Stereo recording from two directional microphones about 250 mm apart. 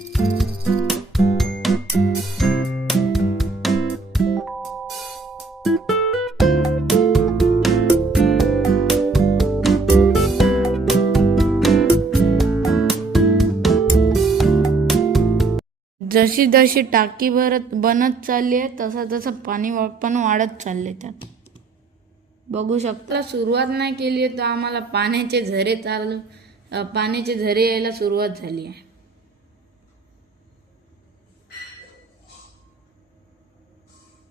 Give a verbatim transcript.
जशी जशी टाकी भरत बनत चालली आहे तसा तसं पाणी पण वाढत चालले त्यात बघू शकता. सुरुवात नाही केली आहे तर आम्हाला पाण्याचे झरे चालू पाण्याचे झरे यायला सुरुवात झाली आहे.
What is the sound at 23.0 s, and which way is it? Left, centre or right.
Speech, right.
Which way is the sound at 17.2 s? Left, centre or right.
Right.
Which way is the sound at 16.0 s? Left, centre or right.
Right.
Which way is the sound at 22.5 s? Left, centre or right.
Right.